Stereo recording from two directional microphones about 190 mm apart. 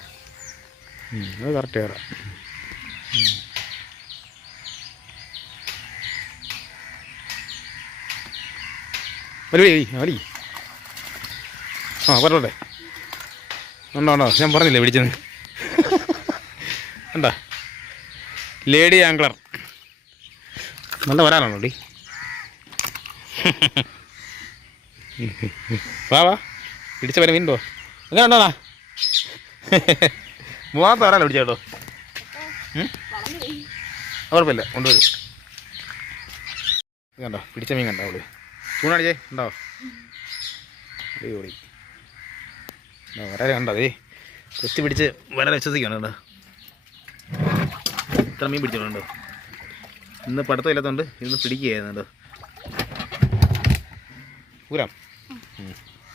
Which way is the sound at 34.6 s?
5° left (ahead or behind).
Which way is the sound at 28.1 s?
30° right (ahead or behind).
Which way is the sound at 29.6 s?
25° right (ahead or behind).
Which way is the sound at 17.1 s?
5° right (ahead or behind).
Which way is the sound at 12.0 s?
5° left (ahead or behind).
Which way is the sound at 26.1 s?
10° right (ahead or behind).